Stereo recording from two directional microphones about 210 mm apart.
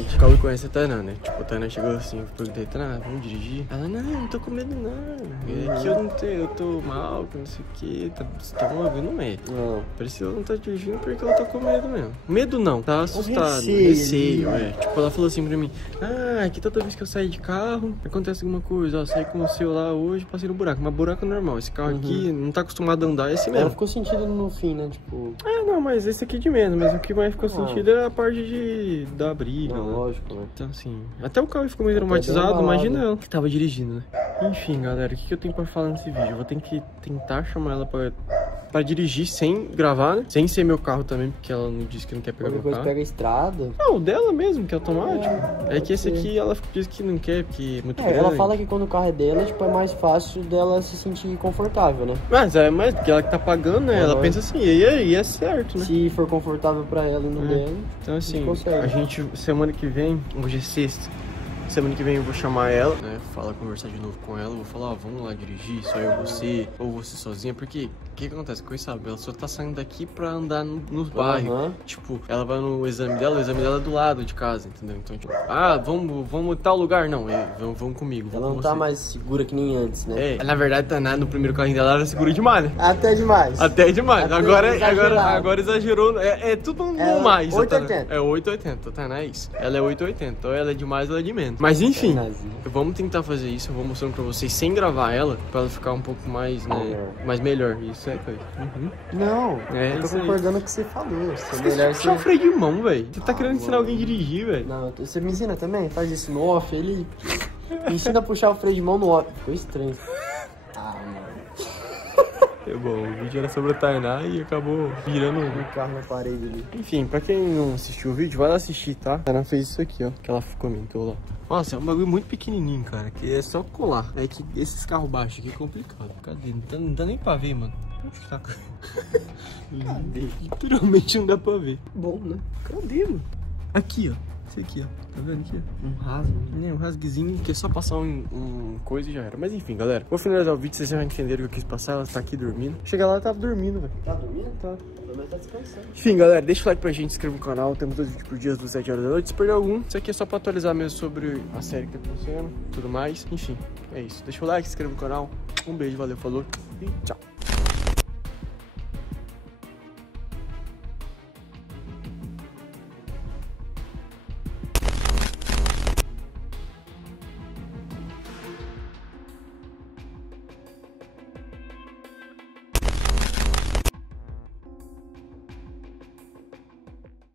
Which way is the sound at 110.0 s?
5° right (ahead or behind).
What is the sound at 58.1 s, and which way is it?
Speech, centre (ahead or behind).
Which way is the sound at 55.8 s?
30° right (ahead or behind).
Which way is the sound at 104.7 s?
15° right (ahead or behind).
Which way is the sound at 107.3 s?
5° right (ahead or behind).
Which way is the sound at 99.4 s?
Centre (ahead or behind).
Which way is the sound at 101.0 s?
Centre (ahead or behind).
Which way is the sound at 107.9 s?
25° right (ahead or behind).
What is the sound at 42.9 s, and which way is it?
Speech, 25° right (ahead or behind).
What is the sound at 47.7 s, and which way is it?
Speech, 30° right (ahead or behind).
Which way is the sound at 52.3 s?
5° right (ahead or behind).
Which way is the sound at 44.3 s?
Centre (ahead or behind).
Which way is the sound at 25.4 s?
5° right (ahead or behind).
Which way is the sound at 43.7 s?
Centre (ahead or behind).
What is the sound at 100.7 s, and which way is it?
Speech, 15° right (ahead or behind).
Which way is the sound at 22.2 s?
Centre (ahead or behind).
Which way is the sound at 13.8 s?
Centre (ahead or behind).